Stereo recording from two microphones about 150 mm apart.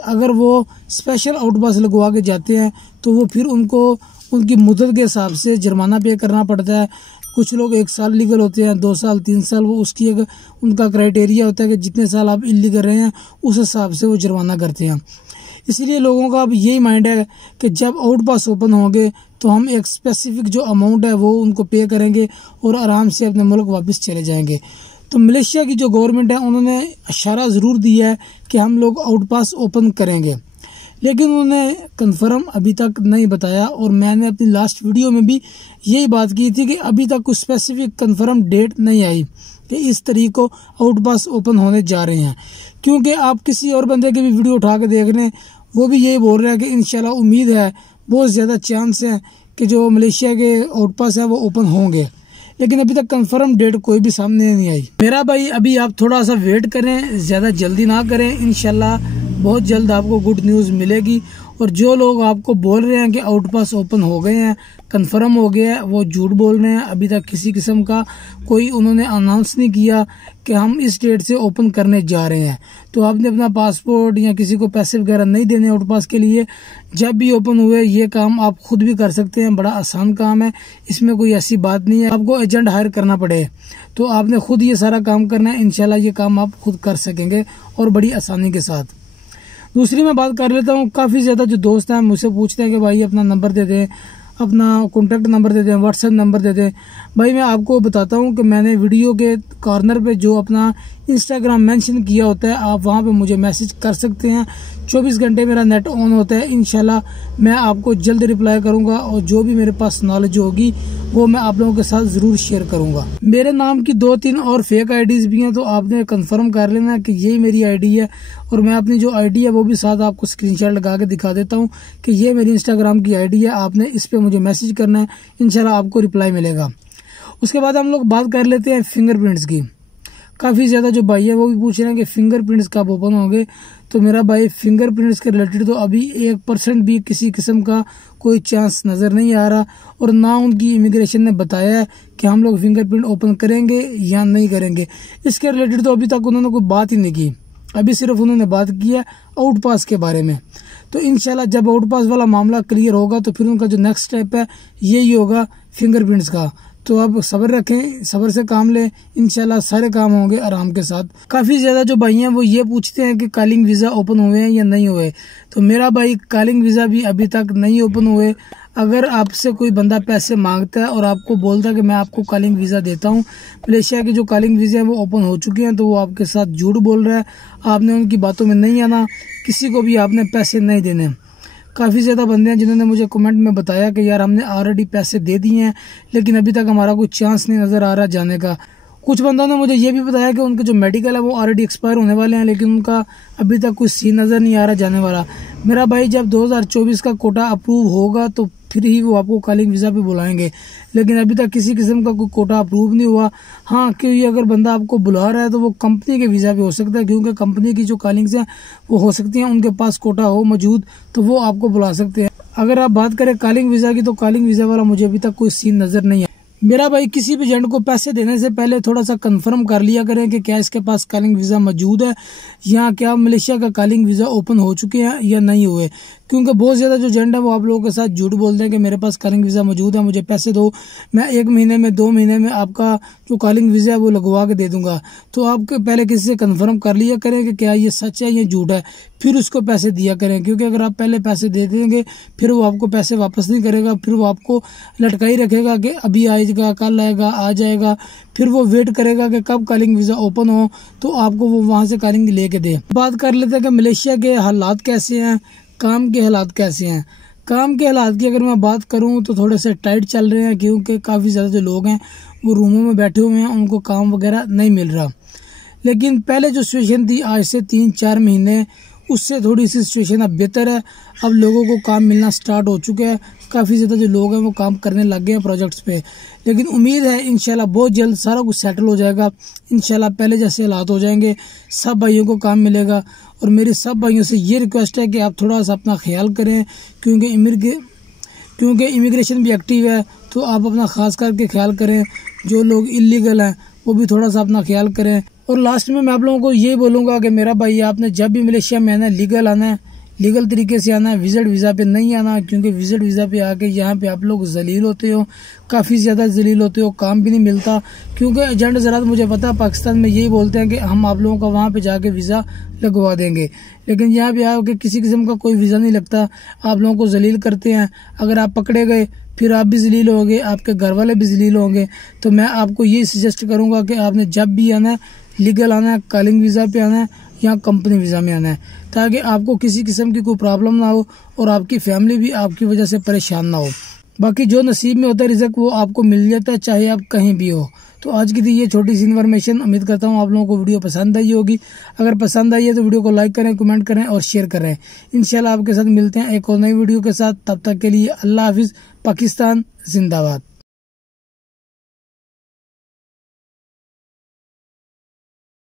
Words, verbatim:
अगर वो स्पेशल आउटपास लगवा के जाते हैं तो वो फिर उनको उनकी मुद्दत के हिसाब से जुर्माना पे करना पड़ता है। कुछ लोग एक साल लीगल होते हैं, दो साल तीन साल, वो उसकी एक उनका क्राइटेरिया होता है कि जितने साल आप इल्लीगल रहे हैं उस हिसाब से वो जुर्माना करते हैं। इसीलिए लोगों का अब यही माइंड है कि जब आउट पास ओपन होंगे तो हम एक स्पेसिफिक जो अमाउंट है वो उनको पे करेंगे और आराम से अपने मुल्क वापस चले जाएंगे। तो मलेशिया की जो गवर्नमेंट है उन्होंने इशारा ज़रूर दिया है कि हम लोग आउट पास ओपन करेंगे, लेकिन उन्होंने कंफर्म अभी तक नहीं बताया। और मैंने अपनी लास्ट वीडियो में भी यही बात की थी कि अभी तक कुछ स्पेसिफिक कंफर्म डेट नहीं आई कि इस तरीके को आउट पास ओपन होने जा रहे हैं। क्योंकि आप किसी और बंदे की भी वीडियो उठा के देख रहे हैं, वो भी यही बोल रहे हैं कि इंशाल्लाह उम्मीद है, बहुत ज़्यादा चांस है कि जो मलेशिया के आउट पास है वो ओपन होंगे, लेकिन अभी तक कंफर्म डेट कोई भी सामने नहीं आई। मेरा भाई अभी आप थोड़ा सा वेट करें, ज़्यादा जल्दी ना करें, इंशाल्लाह बहुत जल्द आपको गुड न्यूज़ मिलेगी। और जो लोग आपको बोल रहे हैं कि आउट पास ओपन हो गए हैं, कंफर्म हो गया है, वो झूठ बोल रहे हैं। अभी तक किसी किस्म का कोई उन्होंने अनाउंस नहीं किया कि हम इस डेट से ओपन करने जा रहे हैं। तो आपने अपना पासपोर्ट या किसी को पैसे वगैरह नहीं देने आउट पास के लिए। जब भी ओपन हुए ये काम आप खुद भी कर सकते हैं, बड़ा आसान काम है, इसमें कोई ऐसी बात नहीं है आपको एजेंट हायर करना पड़े। तो आपने खुद ये सारा काम करना है, इंशाल्लाह ये काम आप खुद कर सकेंगे और बड़ी आसानी के साथ। दूसरी मैं बात कर लेता हूँ, काफ़ी ज़्यादा जो दोस्त हैं मुझसे पूछते हैं कि भाई अपना नंबर दे दें, अपना कॉन्टैक्ट नंबर दे दें, व्हाट्सएप नंबर दे दें। भाई मैं आपको बताता हूँ कि मैंने वीडियो के कॉर्नर पे जो अपना इंस्टाग्राम मेंशन किया होता है, आप वहाँ पे मुझे मैसेज कर सकते हैं। चौबीस घंटे मेरा नेट ऑन होता है, इंशाल्लाह मैं आपको जल्द रिप्लाई करूँगा और जो भी मेरे पास नॉलेज होगी वो मैं आप लोगों के साथ ज़रूर शेयर करूँगा। मेरे नाम की दो तीन और फेक आईडीज़ भी हैं, तो आपने कंफर्म कर लेना कि यही मेरी आईडी है। और मैं अपनी जो आईडी है वो भी साथ आपको स्क्रीनशॉट लगा के दिखा देता हूँ कि ये मेरी इंस्टाग्राम की आईडी है। आपने इस पर मुझे मैसेज करना है, इंशाल्लाह आपको रिप्लाई मिलेगा। उसके बाद हम लोग बात कर लेते हैं फिंगरप्रिंट्स की। काफ़ी ज़्यादा जो भाई है वो भी पूछ रहे हैं कि फिंगरप्रिंट्स कब ओपन होंगे। तो मेरा भाई फिंगरप्रिंट्स के रिलेटेड तो अभी एक परसेंट भी किसी किस्म का कोई चांस नज़र नहीं आ रहा, और ना उनकी इमिग्रेशन ने बताया है कि हम लोग फिंगरप्रिंट ओपन करेंगे या नहीं करेंगे। इसके रिलेटेड तो अभी तक उन्होंने कोई बात ही नहीं की, अभी सिर्फ उन्होंने बात की है आउट पास के बारे में। तो इंशाल्लाह जब आउट पास वाला मामला क्लियर होगा तो फिर उनका जो नेक्स्ट स्टेप है यही होगा फिंगरप्रिंट्स का। तो आप सब्र रखें, सब्र से काम लें, इंशाल्लाह सारे काम होंगे आराम के साथ। काफ़ी ज़्यादा जो भाई हैं वो ये पूछते हैं कि कॉलिंग वीज़ा ओपन हुए हैं या नहीं हुए। तो मेरा भाई कॉलिंग वीज़ा भी अभी तक नहीं ओपन हुए। अगर आपसे कोई बंदा पैसे मांगता है और आपको बोलता है कि मैं आपको कॉलिंग वीज़ा देता हूँ, मलेशिया के जो कॉलिंग वीज़ा हैं वो ओपन हो चुके हैं, तो वो आपके साथ झूठ बोल रहा है। आपने उनकी बातों में नहीं आना, किसी को भी आपने पैसे नहीं देने। काफ़ी ज़्यादा बंदे हैं जिन्होंने मुझे कमेंट में बताया कि यार हमने ऑलरेडी पैसे दे दिए हैं लेकिन अभी तक हमारा कोई चांस नहीं नज़र आ रहा जाने का। कुछ बंदों ने मुझे ये भी बताया कि उनके जो मेडिकल है वो ऑलरेडी एक्सपायर होने वाले हैं लेकिन उनका अभी तक कोई सीन नज़र नहीं आ रहा जाने वाला। मेरा भाई जब दो हज़ार चौबीस का कोटा अप्रूव होगा तो फिर ही वो आपको कॉलिंग वीज़ा पे बुलाएंगे, लेकिन अभी तक किसी किस्म का कोई कोटा अप्रूव नहीं हुआ। हाँ, क्योंकि अगर बंदा आपको बुला रहा है तो वो कंपनी के वीज़ा पे हो सकता है, क्योंकि कंपनी की जो कॉलिंग्स हैं वो हो सकती हैं उनके पास कोटा हो मौजूद तो वो आपको बुला सकते हैं। अगर आप बात करें कॉलिंग वीज़ा की तो कॉलिंग वीज़ा वाला मुझे अभी तक कोई सीन नज़र नहीं है। मेरा भाई किसी भी एजेंट को पैसे देने से पहले थोड़ा सा कंफर्म कर लिया करें कि क्या इसके पास कॉलिंग वीज़ा मौजूद है या क्या मलेशिया का कॉलिंग वीज़ा ओपन हो चुके हैं या नहीं हुए, क्योंकि बहुत ज़्यादा जो एजेंट है वो आप लोगों के साथ झूठ बोलते हैं कि मेरे पास कॉलिंग वीज़ा मौजूद है, मुझे पैसे दो, मैं एक महीने में दो महीने में आपका जो कॉलिंग वीज़ा है वो लगवा के दे दूंगा। तो आप पहले किसी से कंफर्म कर लिया करें कि क्या ये सच है या झूठ है, फिर उसको पैसे दिया करें, क्योंकि अगर आप पहले पैसे दे देंगे फिर वो आपको पैसे वापस नहीं करेगा, फिर वो आपको लटकाई रखेगा कि अभी आएगा, कल आएगा, आ जाएगा, फिर वो वेट करेगा कि कब कॉलिंग वीज़ा ओपन हो तो आपको वो वहाँ से कॉलिंग लेके दे। बात कर लेते हैं कि मलेशिया के हालात कैसे हैं, काम के हालात कैसे हैं। काम के हालात की अगर मैं बात करूं तो थोड़े से टाइट चल रहे हैं, क्योंकि काफ़ी ज़्यादा जो लोग हैं वो रूमों में बैठे हुए हैं, उनको काम वगैरह नहीं मिल रहा। लेकिन पहले जो सिचुएशन थी आज से तीन चार महीने उससे थोड़ी सी सिचुएशन अब बेहतर है। अब लोगों को काम मिलना स्टार्ट हो चुका है, काफ़ी ज़्यादा जो लोग हैं वो काम करने लग गए हैं प्रोजेक्ट्स पे। लेकिन उम्मीद है इंशाल्लाह बहुत जल्द सारा कुछ सेटल हो जाएगा, इंशाल्लाह पहले जैसे हालात हो जाएंगे, सब भाइयों को काम मिलेगा। और मेरी सब भाइयों से ये रिक्वेस्ट है कि आप थोड़ा सा अपना ख्याल करें, क्योंकि इमिग्रे क्योंकि इमिग्रेशन भी एक्टिव है, तो आप अपना खास करके ख्याल करें। जो लोग इलीगल हैं वो भी थोड़ा सा अपना ख्याल करें। और लास्ट में मैं आप लोगों को ये बोलूँगा कि मेरा भाई आपने जब भी मलेशिया में आना है लीगल आना है, लीगल तरीके से आना है, विजिट वीज़ा पे नहीं आना, क्योंकि विजिट वीज़ा पे आके यहाँ पे आप लोग जलील होते हो, काफ़ी ज़्यादा जलील होते हो, काम भी नहीं मिलता। क्योंकि एजेंट ज़रा मुझे पता है पाकिस्तान में यही बोलते हैं कि हम आप लोगों का वहाँ पे जाके वीज़ा लगवा देंगे, लेकिन यहाँ पे आके किसी किस्म का कोई वीज़ा नहीं लगता, आप लोगों को जलील करते हैं। अगर आप पकड़े गए फिर आप भी जलील होंगे, आपके घर वाले भी जलील होंगे। तो मैं आपको ये सजेस्ट करूँगा कि आपने जब भी आना है लीगल आना है, कॉलिंग वीज़ा पे आना है या कंपनी वीज़ा में आना है, ताकि आपको किसी किस्म की कोई प्रॉब्लम ना हो और आपकी फैमिली भी आपकी वजह से परेशान ना हो। बाकी जो नसीब में होता है रिज़्क वो आपको मिल जाता है, चाहे आप कहीं भी हो। तो आज की थी ये छोटी सी इन्फॉर्मेशन, उम्मीद करता हूँ आप लोगों को वीडियो पसंद आई होगी। अगर पसंद आई है तो वीडियो को लाइक करें, कमेंट करें और शेयर करें। इंशाल्लाह आपके साथ मिलते हैं एक और नई वीडियो के साथ, तब तक के लिए अल्लाह हाफिज़। पाकिस्तान जिंदाबाद।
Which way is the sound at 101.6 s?
30° left (ahead or behind).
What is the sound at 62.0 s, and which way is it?
Speech, 40° left (ahead or behind).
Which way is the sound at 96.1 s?
50° left (ahead or behind).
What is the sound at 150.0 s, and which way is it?
Speech, 45° left (ahead or behind).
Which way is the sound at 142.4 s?
35° left (ahead or behind).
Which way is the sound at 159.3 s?
30° left (ahead or behind).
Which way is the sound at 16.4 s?
30° left (ahead or behind).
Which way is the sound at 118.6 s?
30° left (ahead or behind).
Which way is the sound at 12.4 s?
30° left (ahead or behind).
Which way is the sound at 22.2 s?
45° left (ahead or behind).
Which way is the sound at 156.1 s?
50° left (ahead or behind).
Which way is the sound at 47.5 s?
45° left (ahead or behind).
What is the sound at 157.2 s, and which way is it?
Speech, 35° left (ahead or behind).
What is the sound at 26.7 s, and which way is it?
Speech, 50° left (ahead or behind).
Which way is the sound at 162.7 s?
20° right (ahead or behind).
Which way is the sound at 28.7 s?
25° left (ahead or behind).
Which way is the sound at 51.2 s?
20° left (ahead or behind).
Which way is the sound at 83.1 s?
30° left (ahead or behind).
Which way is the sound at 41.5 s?
45° left (ahead or behind).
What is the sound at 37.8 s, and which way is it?
Speech, 50° left (ahead or behind).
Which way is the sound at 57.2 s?
20° right (ahead or behind).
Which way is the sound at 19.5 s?
30° left (ahead or behind).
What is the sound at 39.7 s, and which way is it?
Speech, 30° left (ahead or behind).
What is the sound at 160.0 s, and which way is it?
Speech, 45° left (ahead or behind).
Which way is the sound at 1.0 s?
50° left (ahead or behind).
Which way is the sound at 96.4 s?
30° left (ahead or behind).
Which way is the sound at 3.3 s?
30° left (ahead or behind).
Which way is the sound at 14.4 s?
45° left (ahead or behind).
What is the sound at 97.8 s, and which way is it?
Speech, 50° left (ahead or behind).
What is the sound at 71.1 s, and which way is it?
Speech, 30° left (ahead or behind).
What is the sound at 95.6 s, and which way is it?
Speech, 35° left (ahead or behind).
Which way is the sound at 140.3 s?
30° left (ahead or behind).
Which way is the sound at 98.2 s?
35° left (ahead or behind).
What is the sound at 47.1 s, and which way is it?
Speech, 20° left (ahead or behind).